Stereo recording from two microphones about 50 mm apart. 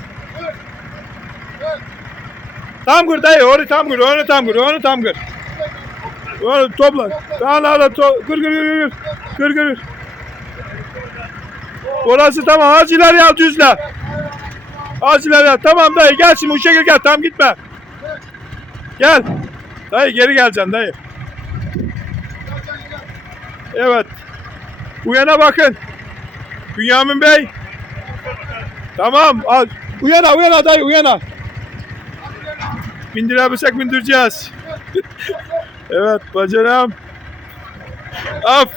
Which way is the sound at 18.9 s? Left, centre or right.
Right.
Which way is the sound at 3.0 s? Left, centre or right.
Centre.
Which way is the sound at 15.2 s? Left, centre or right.
Right.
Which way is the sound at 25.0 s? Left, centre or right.
Right.